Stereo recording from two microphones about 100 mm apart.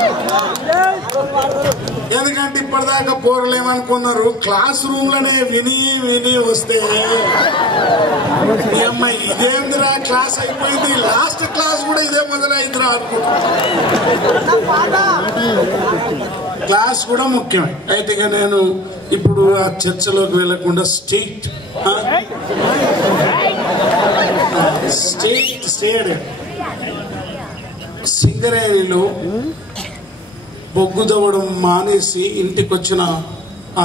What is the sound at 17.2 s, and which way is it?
A man's voice, 40° left (ahead or behind).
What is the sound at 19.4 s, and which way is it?
A man's voice, 40° left (ahead or behind).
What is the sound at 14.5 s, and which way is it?
Speech, 45° right (ahead or behind).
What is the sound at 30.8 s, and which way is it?
A man's voice, 40° left (ahead or behind).